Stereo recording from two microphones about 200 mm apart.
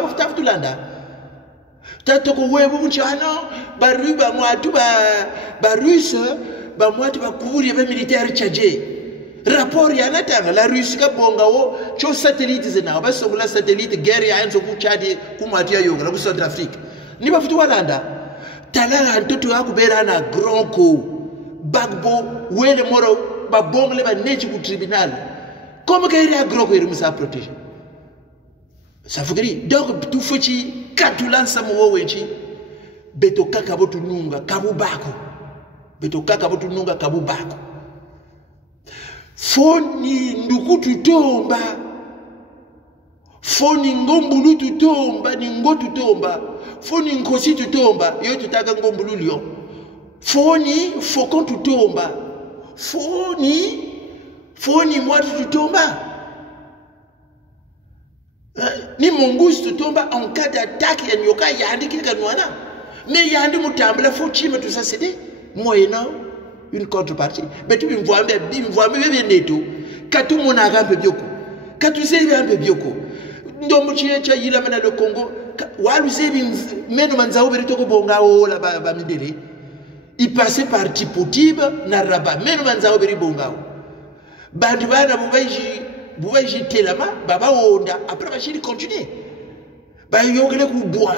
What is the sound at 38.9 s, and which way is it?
A man's voice, 30° left (ahead or behind).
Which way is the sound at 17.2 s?
25° left (ahead or behind).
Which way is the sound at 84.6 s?
25° left (ahead or behind).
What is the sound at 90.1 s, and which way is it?
A man's voice, 25° left (ahead or behind).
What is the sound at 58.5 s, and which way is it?
A man's voice, 30° left (ahead or behind).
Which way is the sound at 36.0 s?
30° left (ahead or behind).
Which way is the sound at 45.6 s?
25° left (ahead or behind).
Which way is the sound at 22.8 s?
25° left (ahead or behind).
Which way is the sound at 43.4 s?
30° left (ahead or behind).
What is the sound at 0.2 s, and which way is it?
A woman's voice, 25° left (ahead or behind).